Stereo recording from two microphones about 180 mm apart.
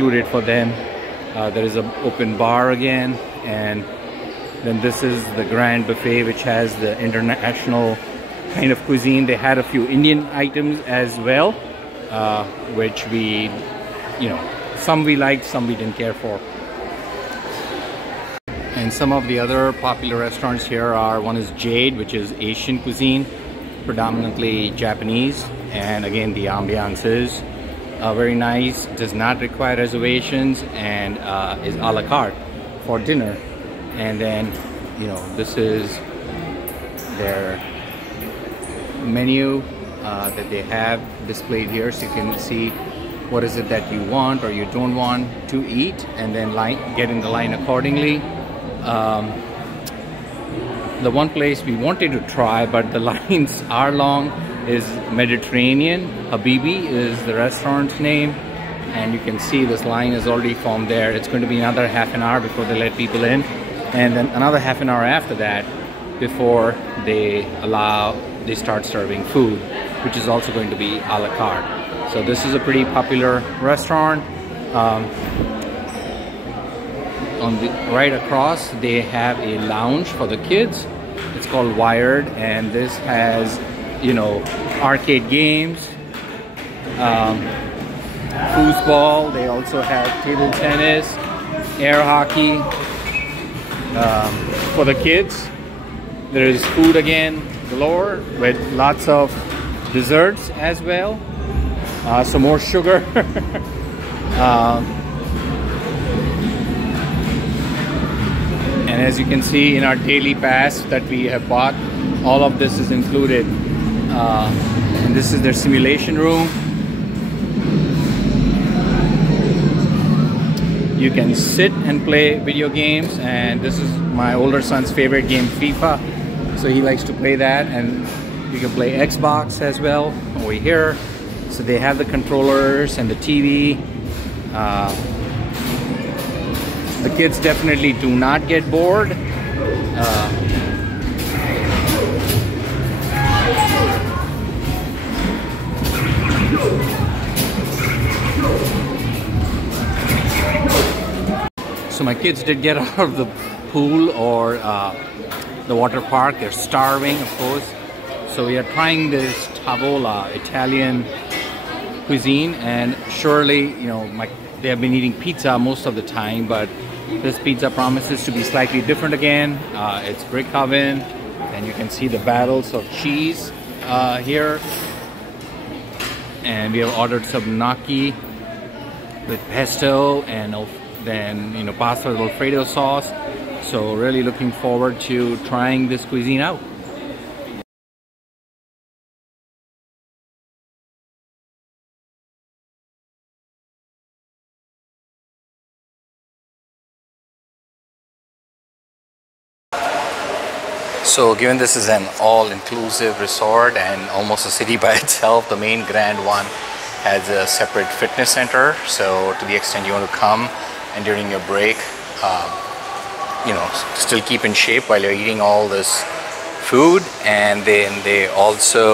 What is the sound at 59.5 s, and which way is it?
Speech, 5° right (ahead or behind).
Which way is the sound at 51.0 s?
Centre (ahead or behind).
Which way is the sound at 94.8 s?
10° right (ahead or behind).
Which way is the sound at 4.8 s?
10° right (ahead or behind).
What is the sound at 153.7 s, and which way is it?
Speech, 15° right (ahead or behind).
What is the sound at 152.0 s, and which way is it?
Speech, 15° right (ahead or behind).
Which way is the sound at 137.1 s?
15° right (ahead or behind).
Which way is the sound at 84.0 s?
5° right (ahead or behind).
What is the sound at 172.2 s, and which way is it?
Speech, centre (ahead or behind).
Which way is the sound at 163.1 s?
15° right (ahead or behind).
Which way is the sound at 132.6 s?
10° left (ahead or behind).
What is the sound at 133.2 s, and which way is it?
Speech, 10° right (ahead or behind).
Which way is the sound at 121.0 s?
5° right (ahead or behind).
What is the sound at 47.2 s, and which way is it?
Speech, centre (ahead or behind).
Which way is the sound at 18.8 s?
15° right (ahead or behind).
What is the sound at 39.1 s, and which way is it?
Speech, 15° right (ahead or behind).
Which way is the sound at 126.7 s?
25° right (ahead or behind).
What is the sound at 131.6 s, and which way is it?
Speech, 10° right (ahead or behind).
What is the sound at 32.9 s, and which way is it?
A man's voice, 20° right (ahead or behind).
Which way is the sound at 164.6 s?
5° right (ahead or behind).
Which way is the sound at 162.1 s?
5° right (ahead or behind).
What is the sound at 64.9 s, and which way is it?
Speech, 5° right (ahead or behind).